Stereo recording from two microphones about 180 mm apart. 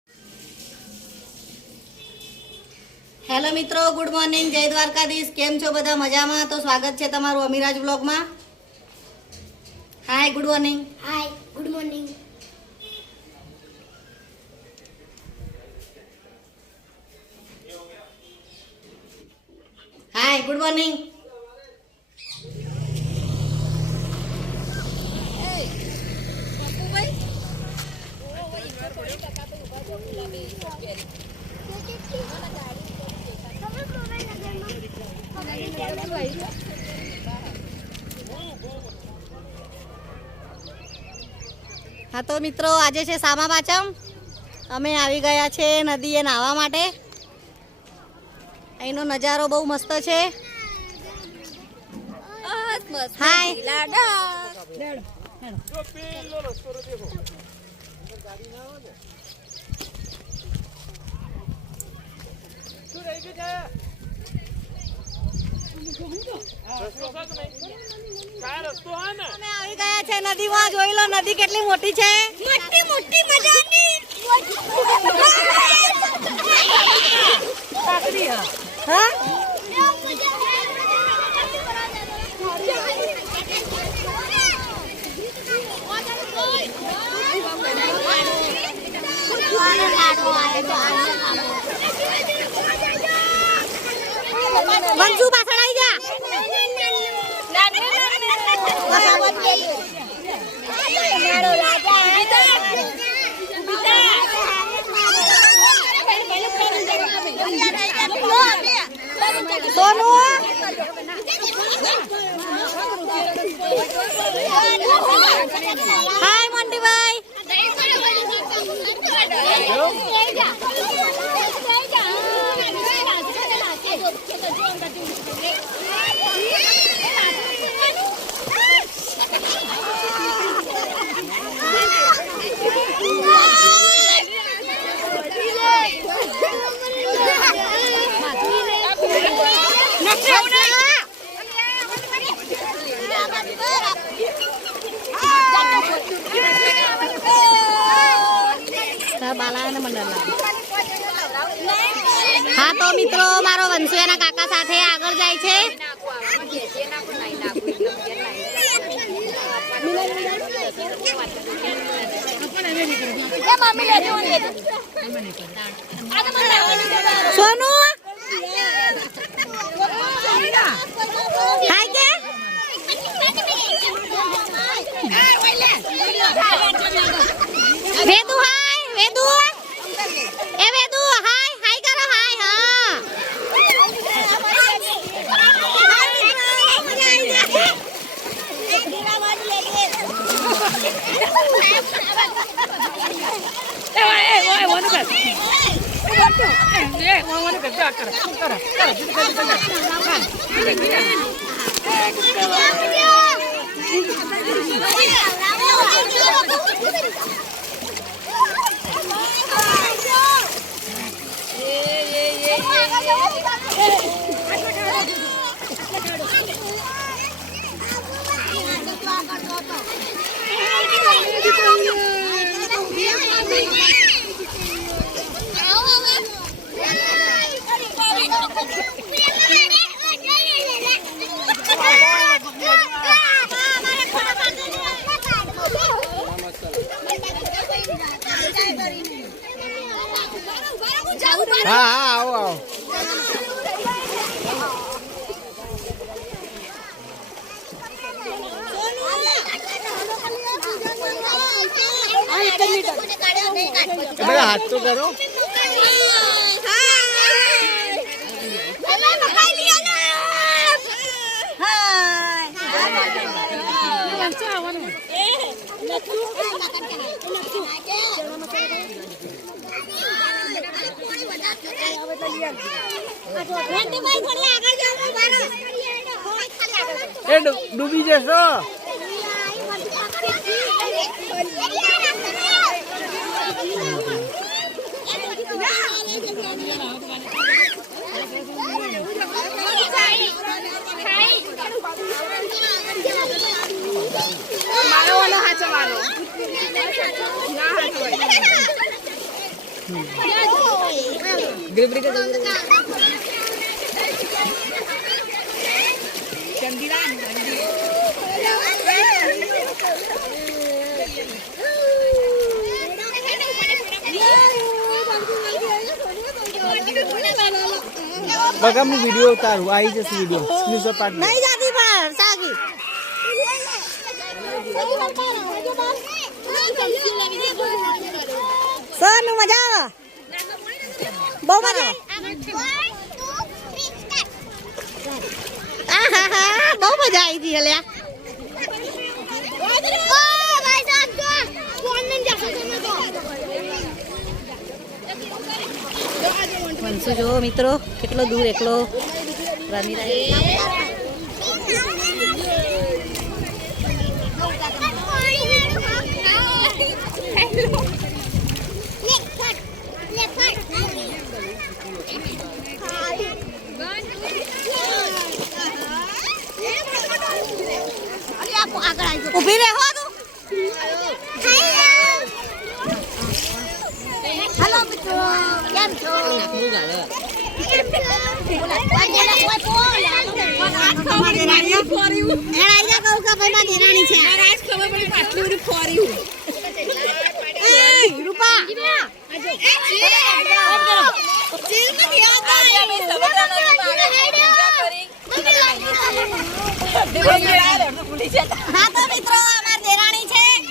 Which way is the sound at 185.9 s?
5° left (ahead or behind).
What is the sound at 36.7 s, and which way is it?
Clip-clop, 60° left (ahead or behind).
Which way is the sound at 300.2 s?
50° left (ahead or behind).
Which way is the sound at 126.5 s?
50° left (ahead or behind).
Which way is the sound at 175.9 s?
55° right (ahead or behind).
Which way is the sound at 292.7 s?
60° left (ahead or behind).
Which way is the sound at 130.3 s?
25° left (ahead or behind).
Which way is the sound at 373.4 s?
60° right (ahead or behind).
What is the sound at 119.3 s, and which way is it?
Chatter, 45° left (ahead or behind).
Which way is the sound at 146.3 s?
10° left (ahead or behind).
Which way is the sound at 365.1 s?
25° right (ahead or behind).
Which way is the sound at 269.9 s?
65° left (ahead or behind).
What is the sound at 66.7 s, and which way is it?
Speech, 45° right (ahead or behind).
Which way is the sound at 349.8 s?
40° right (ahead or behind).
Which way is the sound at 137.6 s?
40° right (ahead or behind).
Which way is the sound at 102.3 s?
25° left (ahead or behind).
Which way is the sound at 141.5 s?
10° left (ahead or behind).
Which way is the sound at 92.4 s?
60° right (ahead or behind).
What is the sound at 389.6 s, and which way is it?
A child's voice, 50° right (ahead or behind).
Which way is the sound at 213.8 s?
35° right (ahead or behind).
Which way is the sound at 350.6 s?
15° right (ahead or behind).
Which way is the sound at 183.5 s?
55° left (ahead or behind).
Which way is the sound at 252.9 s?
50° left (ahead or behind).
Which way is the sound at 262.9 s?
10° left (ahead or behind).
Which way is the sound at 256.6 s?
Centre (ahead or behind).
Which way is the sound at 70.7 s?
5° right (ahead or behind).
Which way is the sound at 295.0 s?
20° right (ahead or behind).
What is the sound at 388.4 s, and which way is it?
A child's voice, 5° right (ahead or behind).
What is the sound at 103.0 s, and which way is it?
Children playing, 55° left (ahead or behind).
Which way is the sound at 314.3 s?
60° left (ahead or behind).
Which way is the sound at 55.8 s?
5° left (ahead or behind).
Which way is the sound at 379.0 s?
15° right (ahead or behind).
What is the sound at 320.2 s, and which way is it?
Speech, 30° left (ahead or behind).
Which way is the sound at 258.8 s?
20° left (ahead or behind).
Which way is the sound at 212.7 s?
15° right (ahead or behind).